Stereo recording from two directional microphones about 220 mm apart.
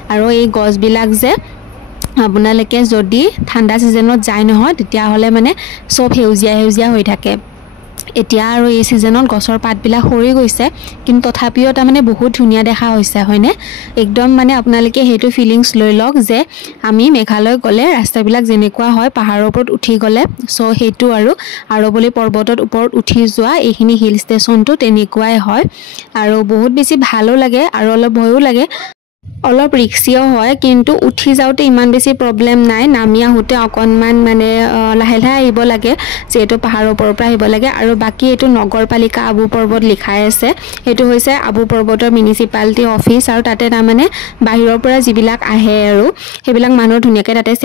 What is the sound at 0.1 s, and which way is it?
Speech, 50° left (ahead or behind).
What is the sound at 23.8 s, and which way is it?
A woman's voice, 50° left (ahead or behind).